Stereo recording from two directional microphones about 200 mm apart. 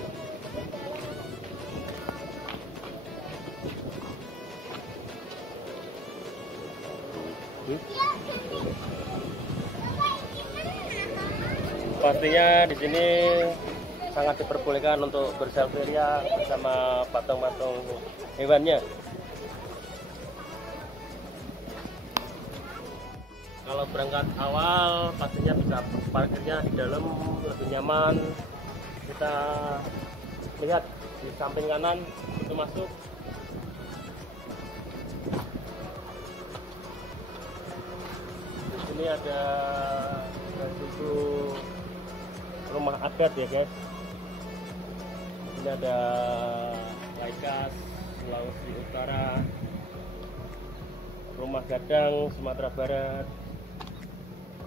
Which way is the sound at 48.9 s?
50° left (ahead or behind).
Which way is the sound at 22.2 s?
15° right (ahead or behind).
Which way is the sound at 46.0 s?
Centre (ahead or behind).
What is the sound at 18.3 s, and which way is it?
Speech, 30° left (ahead or behind).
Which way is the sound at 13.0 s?
25° left (ahead or behind).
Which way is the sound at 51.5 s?
45° left (ahead or behind).